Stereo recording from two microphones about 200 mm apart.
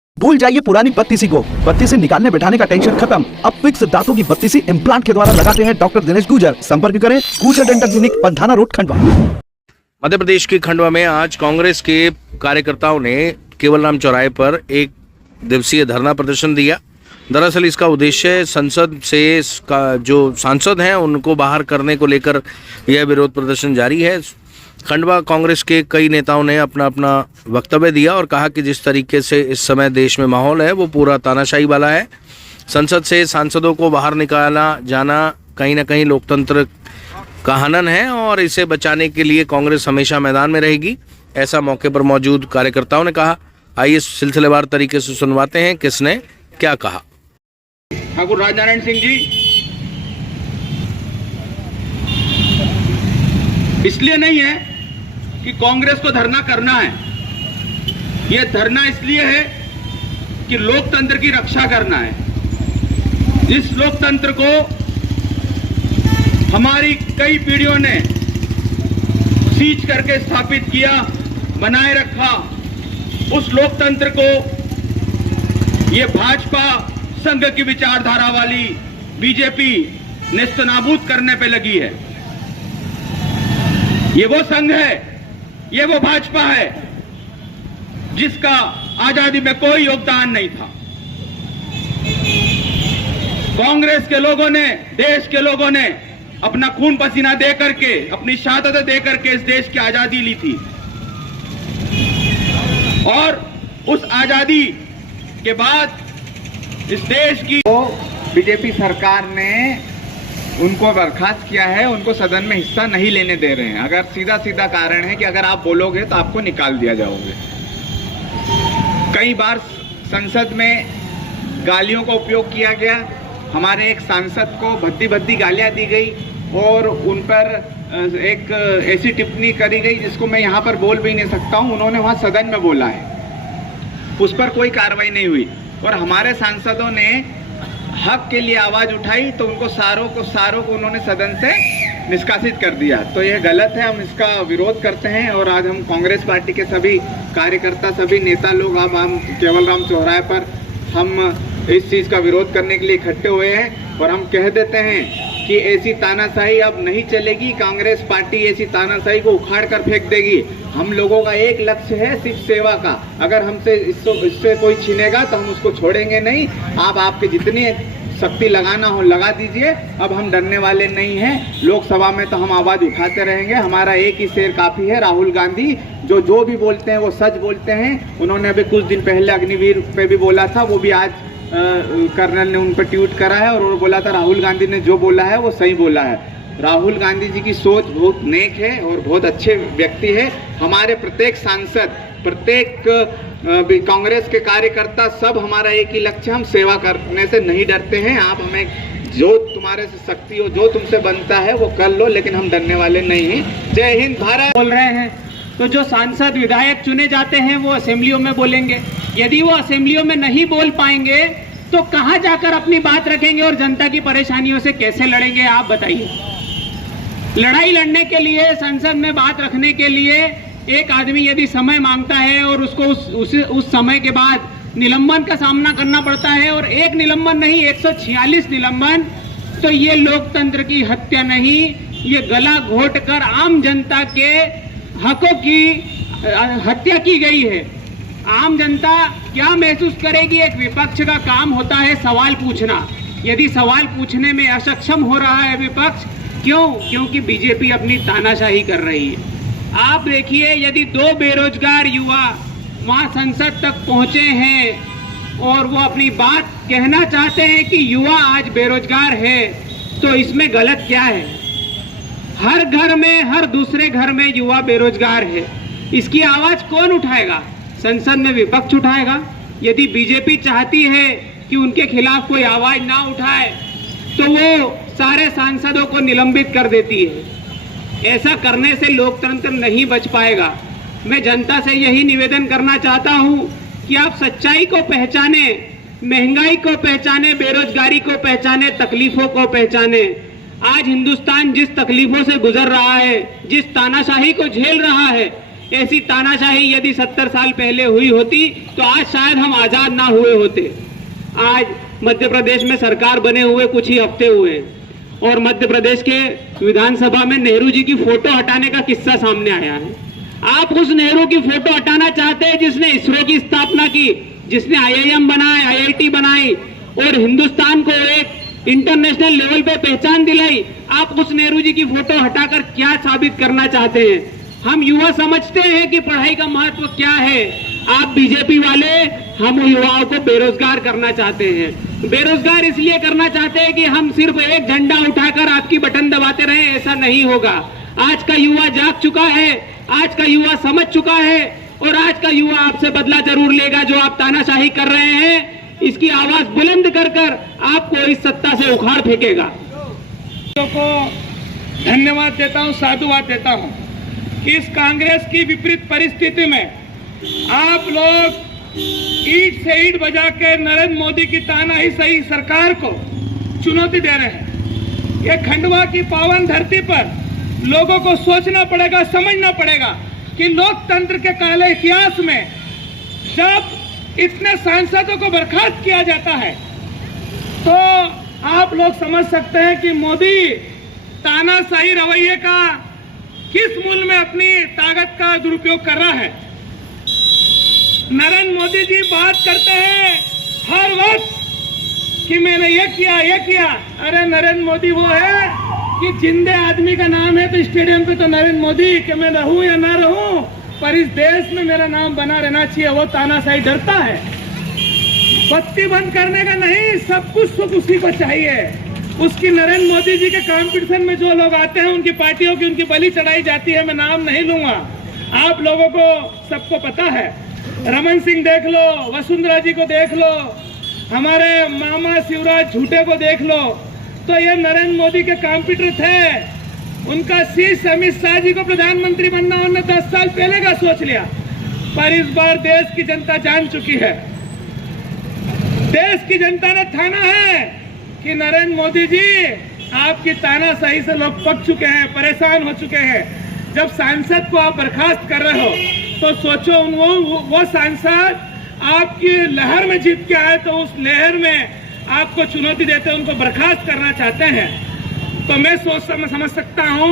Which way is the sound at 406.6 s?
70° left (ahead or behind).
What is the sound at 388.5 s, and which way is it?
Speech, 65° left (ahead or behind).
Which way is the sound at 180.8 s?
75° left (ahead or behind).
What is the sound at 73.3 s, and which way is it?
A man's voice, 70° left (ahead or behind).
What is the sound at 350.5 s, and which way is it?
A man's voice, 60° left (ahead or behind).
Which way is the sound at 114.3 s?
65° left (ahead or behind).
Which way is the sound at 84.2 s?
70° left (ahead or behind).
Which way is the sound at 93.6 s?
70° left (ahead or behind).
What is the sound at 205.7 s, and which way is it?
A man's voice, 60° left (ahead or behind).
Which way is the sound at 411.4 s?
65° left (ahead or behind).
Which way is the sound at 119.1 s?
70° left (ahead or behind).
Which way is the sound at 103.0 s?
70° left (ahead or behind).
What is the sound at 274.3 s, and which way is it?
A man's voice, 60° left (ahead or behind).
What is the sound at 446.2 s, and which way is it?
A man's voice, 70° left (ahead or behind).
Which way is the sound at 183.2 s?
70° left (ahead or behind).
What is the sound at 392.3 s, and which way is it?
A man's voice, 60° left (ahead or behind).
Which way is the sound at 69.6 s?
65° left (ahead or behind).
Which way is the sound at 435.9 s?
60° left (ahead or behind).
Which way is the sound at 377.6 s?
60° left (ahead or behind).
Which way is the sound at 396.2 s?
70° left (ahead or behind).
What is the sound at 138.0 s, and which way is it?
Speech, 70° left (ahead or behind).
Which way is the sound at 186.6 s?
70° left (ahead or behind).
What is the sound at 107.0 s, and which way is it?
Speech, 65° left (ahead or behind).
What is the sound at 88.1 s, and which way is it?
A man's voice, 70° left (ahead or behind).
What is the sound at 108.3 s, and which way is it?
Speech, 50° left (ahead or behind).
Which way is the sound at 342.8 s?
60° left (ahead or behind).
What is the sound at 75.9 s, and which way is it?
A man's voice, 70° left (ahead or behind).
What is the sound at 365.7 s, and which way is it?
A man's voice, 60° left (ahead or behind).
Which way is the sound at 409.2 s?
70° left (ahead or behind).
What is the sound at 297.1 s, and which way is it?
A man's voice, 65° left (ahead or behind).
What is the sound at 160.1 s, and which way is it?
A man's voice, 60° left (ahead or behind).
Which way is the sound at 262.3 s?
60° left (ahead or behind).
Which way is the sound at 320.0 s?
65° left (ahead or behind).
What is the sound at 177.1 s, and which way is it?
A man's voice, 55° left (ahead or behind).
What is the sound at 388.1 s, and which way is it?
A man's voice, 70° left (ahead or behind).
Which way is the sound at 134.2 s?
65° left (ahead or behind).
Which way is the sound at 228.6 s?
65° left (ahead or behind).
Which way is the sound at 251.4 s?
70° left (ahead or behind).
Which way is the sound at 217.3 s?
65° left (ahead or behind).